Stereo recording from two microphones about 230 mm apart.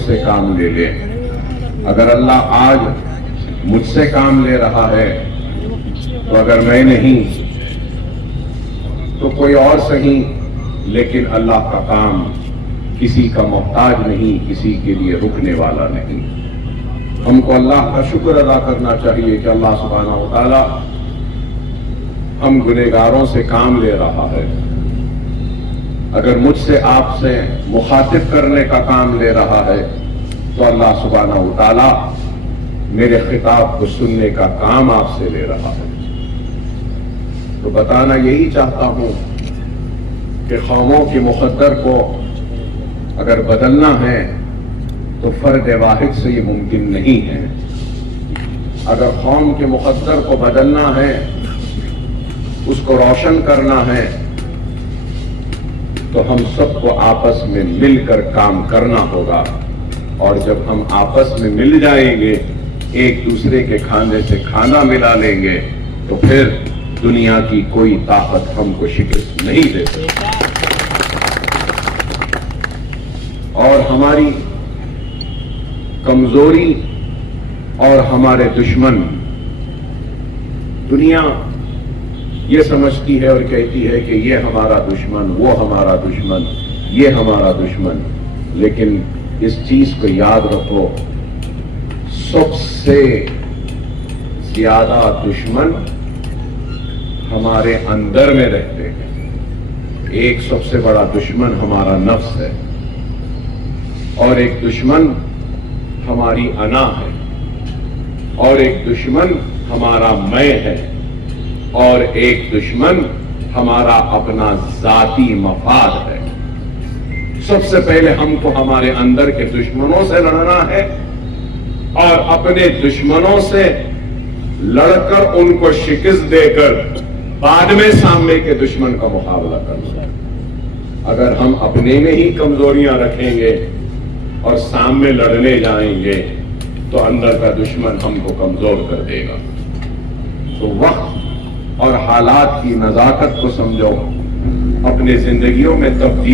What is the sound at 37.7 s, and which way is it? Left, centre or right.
A man's voice, left.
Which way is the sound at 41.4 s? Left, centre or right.
Left.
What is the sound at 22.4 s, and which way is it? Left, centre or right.
A man's voice, left.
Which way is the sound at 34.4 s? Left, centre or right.
Left.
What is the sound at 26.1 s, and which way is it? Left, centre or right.
A man's voice, left.